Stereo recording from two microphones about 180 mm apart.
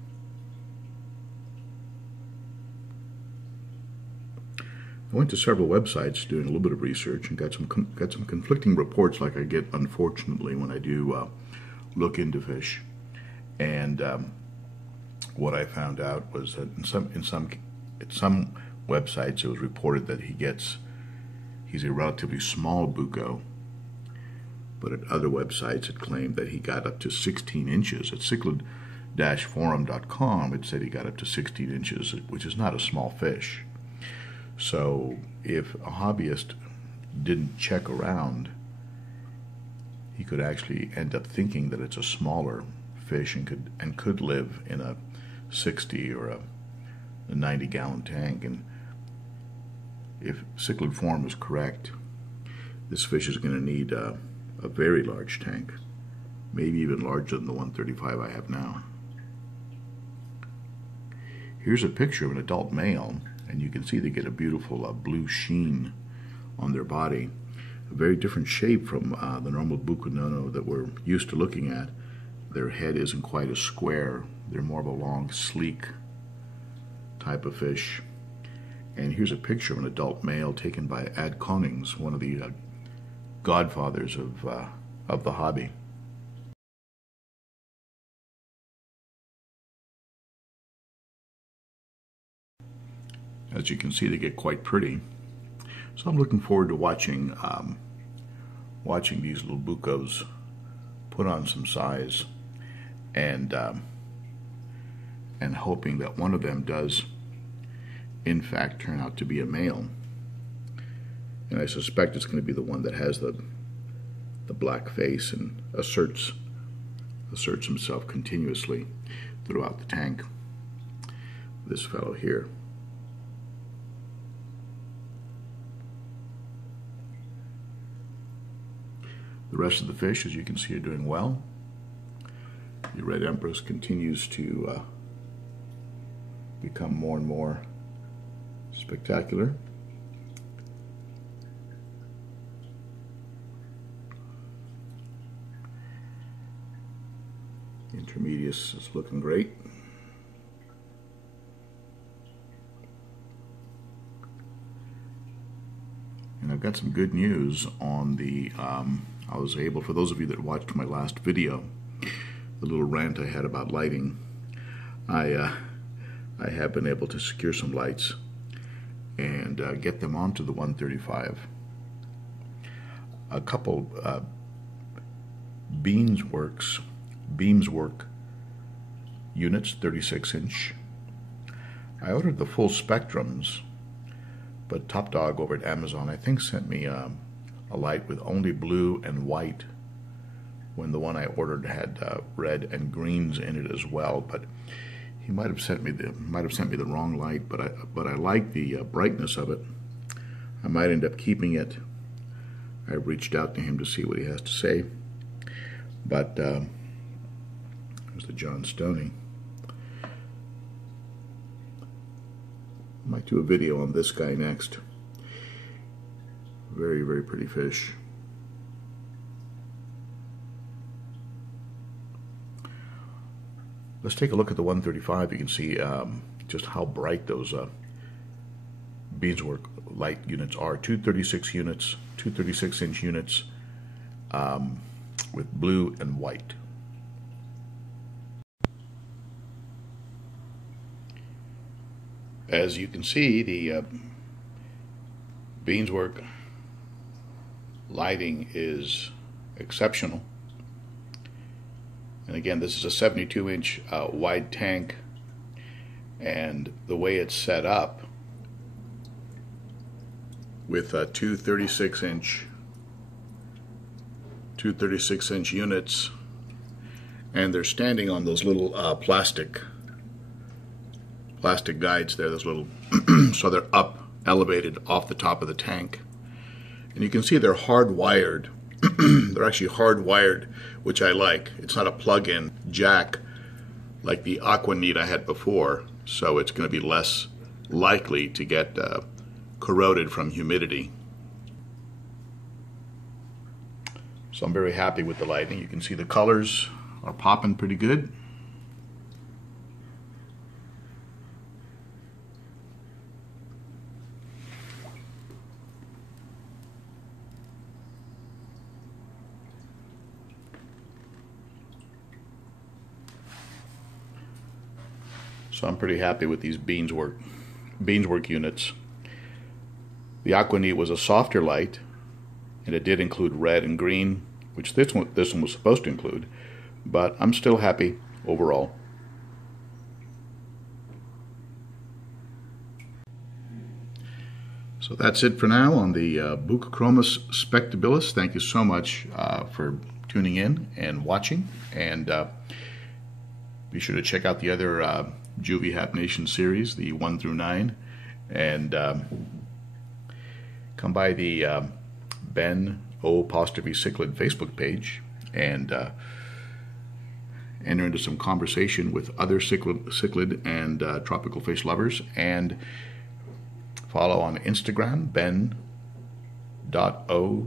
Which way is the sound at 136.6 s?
15° right (ahead or behind).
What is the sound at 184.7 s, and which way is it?
Speech, 10° right (ahead or behind).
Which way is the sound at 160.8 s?
5° right (ahead or behind).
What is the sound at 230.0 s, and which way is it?
Speech, 10° right (ahead or behind).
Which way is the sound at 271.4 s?
5° right (ahead or behind).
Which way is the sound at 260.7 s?
Centre (ahead or behind).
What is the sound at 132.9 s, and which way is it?
Speech, 10° right (ahead or behind).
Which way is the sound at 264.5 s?
5° left (ahead or behind).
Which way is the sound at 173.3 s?
5° right (ahead or behind).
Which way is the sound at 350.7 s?
10° right (ahead or behind).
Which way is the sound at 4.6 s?
10° right (ahead or behind).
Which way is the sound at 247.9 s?
5° right (ahead or behind).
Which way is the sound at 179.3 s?
5° right (ahead or behind).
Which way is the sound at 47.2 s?
5° right (ahead or behind).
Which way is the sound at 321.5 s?
Centre (ahead or behind).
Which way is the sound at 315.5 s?
5° right (ahead or behind).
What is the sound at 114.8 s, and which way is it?
Speech, centre (ahead or behind).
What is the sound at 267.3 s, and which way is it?
A man's voice, 5° right (ahead or behind).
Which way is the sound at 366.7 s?
5° right (ahead or behind).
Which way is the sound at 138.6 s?
15° right (ahead or behind).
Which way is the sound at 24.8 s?
Centre (ahead or behind).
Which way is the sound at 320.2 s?
5° right (ahead or behind).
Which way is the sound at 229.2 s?
10° right (ahead or behind).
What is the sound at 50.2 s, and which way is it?
Speech, 5° right (ahead or behind).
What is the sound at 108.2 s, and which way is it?
Speech, centre (ahead or behind).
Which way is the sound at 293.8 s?
5° right (ahead or behind).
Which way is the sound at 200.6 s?
5° right (ahead or behind).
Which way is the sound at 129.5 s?
10° right (ahead or behind).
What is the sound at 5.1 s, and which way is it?
Speech, 10° right (ahead or behind).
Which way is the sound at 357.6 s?
Centre (ahead or behind).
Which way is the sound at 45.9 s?
5° right (ahead or behind).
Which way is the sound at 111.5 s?
Centre (ahead or behind).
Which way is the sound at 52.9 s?
Centre (ahead or behind).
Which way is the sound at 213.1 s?
20° right (ahead or behind).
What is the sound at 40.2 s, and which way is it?
Speech, 5° right (ahead or behind).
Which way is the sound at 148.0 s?
15° right (ahead or behind).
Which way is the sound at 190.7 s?
5° right (ahead or behind).